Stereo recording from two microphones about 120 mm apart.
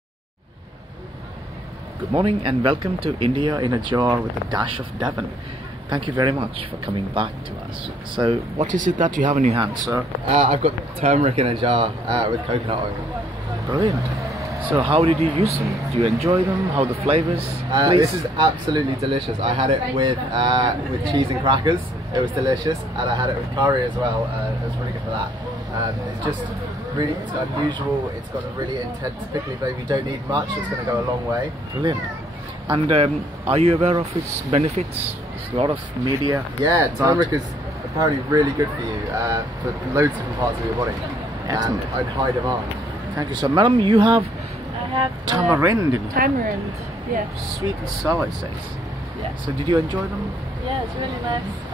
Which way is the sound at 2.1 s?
45° right (ahead or behind).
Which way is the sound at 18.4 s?
40° right (ahead or behind).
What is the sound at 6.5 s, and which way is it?
Speech, 50° right (ahead or behind).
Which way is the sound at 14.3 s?
25° right (ahead or behind).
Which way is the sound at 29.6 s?
35° right (ahead or behind).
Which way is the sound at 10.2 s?
50° right (ahead or behind).